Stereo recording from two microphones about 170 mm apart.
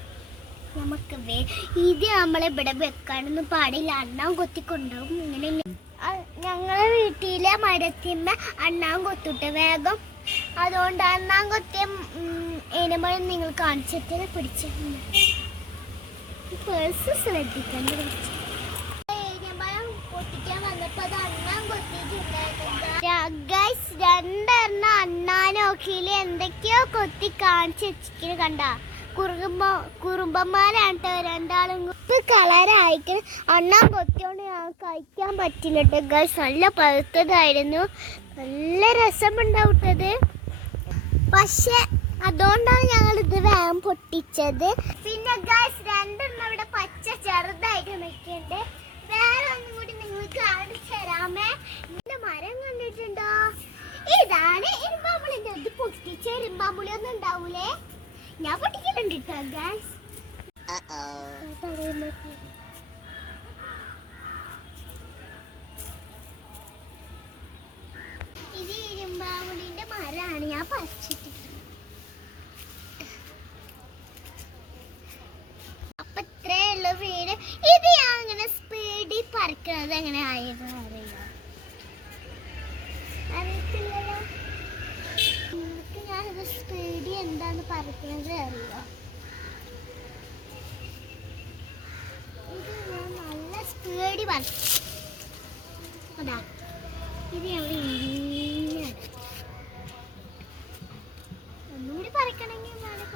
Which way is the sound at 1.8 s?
Centre (ahead or behind).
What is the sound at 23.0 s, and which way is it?
Child singing, centre (ahead or behind).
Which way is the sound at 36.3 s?
10° left (ahead or behind).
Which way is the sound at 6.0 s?
15° right (ahead or behind).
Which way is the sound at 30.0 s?
5° right (ahead or behind).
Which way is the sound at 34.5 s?
25° right (ahead or behind).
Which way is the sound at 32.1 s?
45° right (ahead or behind).